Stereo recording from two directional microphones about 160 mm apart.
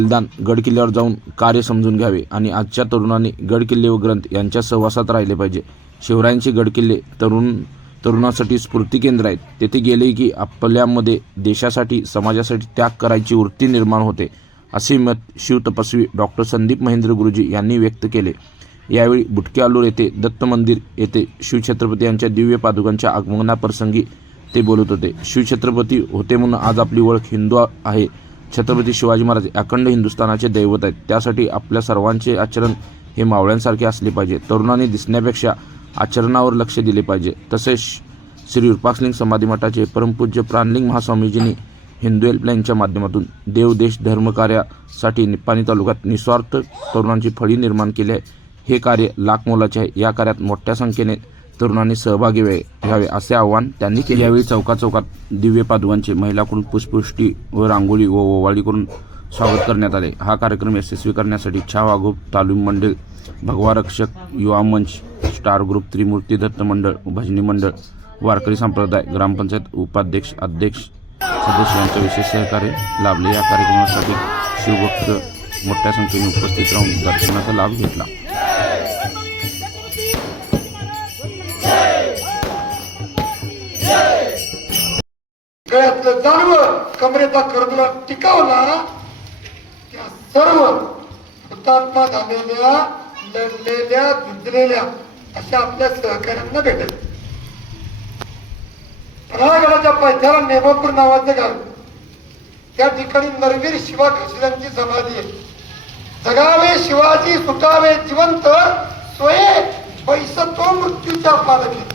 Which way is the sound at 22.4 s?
20° right (ahead or behind).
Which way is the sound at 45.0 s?
20° right (ahead or behind).